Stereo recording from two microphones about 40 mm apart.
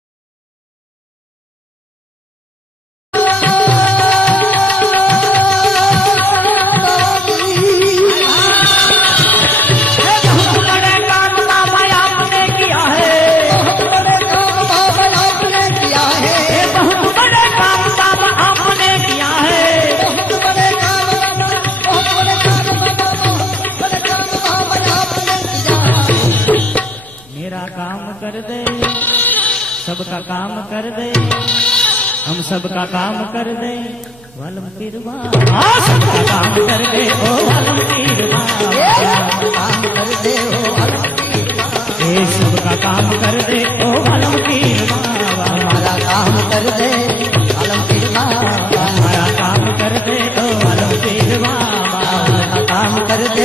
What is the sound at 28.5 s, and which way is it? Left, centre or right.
Music, left.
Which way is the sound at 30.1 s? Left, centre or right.
Left.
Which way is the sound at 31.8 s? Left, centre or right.
Left.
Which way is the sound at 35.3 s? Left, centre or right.
Left.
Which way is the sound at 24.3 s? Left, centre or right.
Left.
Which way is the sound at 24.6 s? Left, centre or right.
Left.